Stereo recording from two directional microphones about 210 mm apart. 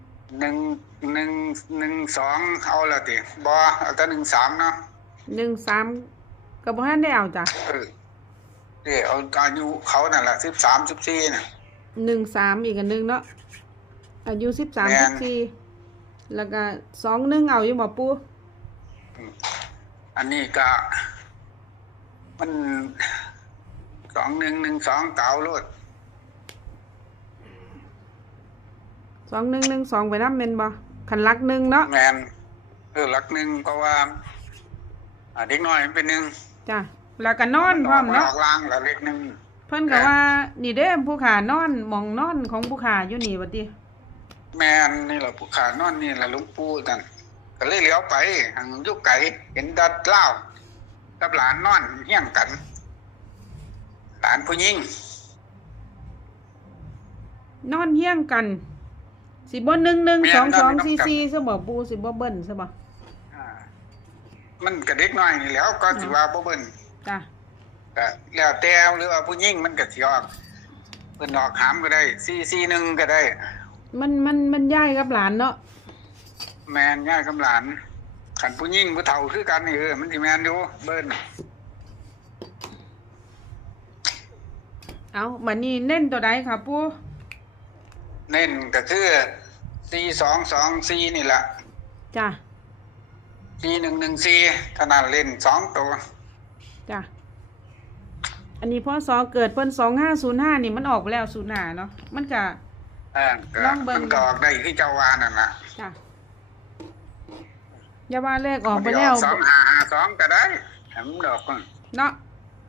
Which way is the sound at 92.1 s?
10° right (ahead or behind).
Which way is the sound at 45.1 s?
55° left (ahead or behind).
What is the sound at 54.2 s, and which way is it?
Speech, 55° left (ahead or behind).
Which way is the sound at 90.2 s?
55° left (ahead or behind).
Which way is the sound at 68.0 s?
55° left (ahead or behind).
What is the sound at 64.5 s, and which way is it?
Speech, 55° left (ahead or behind).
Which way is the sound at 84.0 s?
55° left (ahead or behind).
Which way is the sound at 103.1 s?
55° left (ahead or behind).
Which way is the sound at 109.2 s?
55° left (ahead or behind).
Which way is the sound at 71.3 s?
55° left (ahead or behind).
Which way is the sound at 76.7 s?
55° left (ahead or behind).